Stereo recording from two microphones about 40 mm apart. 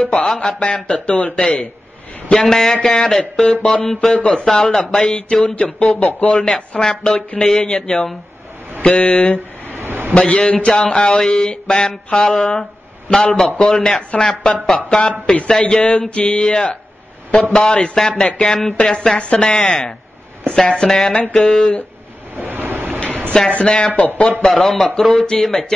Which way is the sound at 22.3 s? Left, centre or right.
Right.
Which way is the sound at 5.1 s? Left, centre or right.
Left.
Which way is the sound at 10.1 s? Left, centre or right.
Left.